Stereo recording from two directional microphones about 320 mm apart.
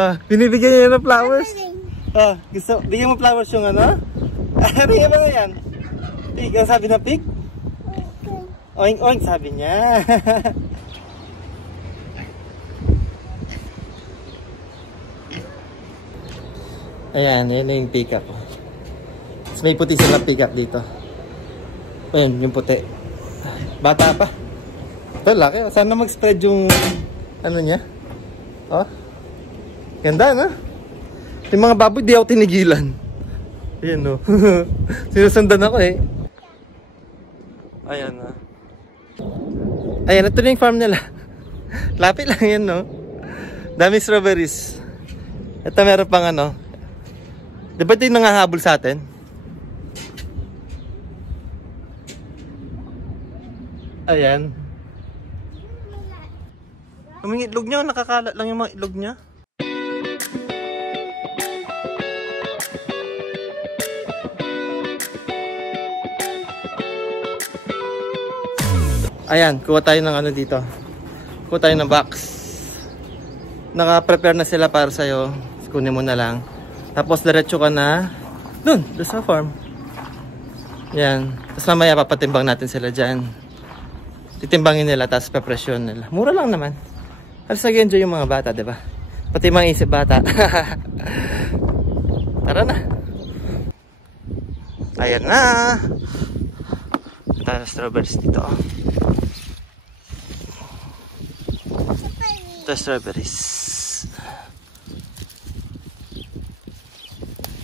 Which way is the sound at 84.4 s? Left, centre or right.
Centre.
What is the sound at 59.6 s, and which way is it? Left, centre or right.
Music, centre.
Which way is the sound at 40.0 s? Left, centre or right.
Centre.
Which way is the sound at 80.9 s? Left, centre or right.
Centre.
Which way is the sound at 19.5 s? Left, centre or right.
Centre.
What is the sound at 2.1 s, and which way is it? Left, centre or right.
Speech, left.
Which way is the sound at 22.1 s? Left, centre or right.
Centre.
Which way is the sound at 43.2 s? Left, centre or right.
Centre.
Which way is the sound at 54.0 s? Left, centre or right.
Right.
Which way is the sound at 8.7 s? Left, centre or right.
Left.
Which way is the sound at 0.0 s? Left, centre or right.
Centre.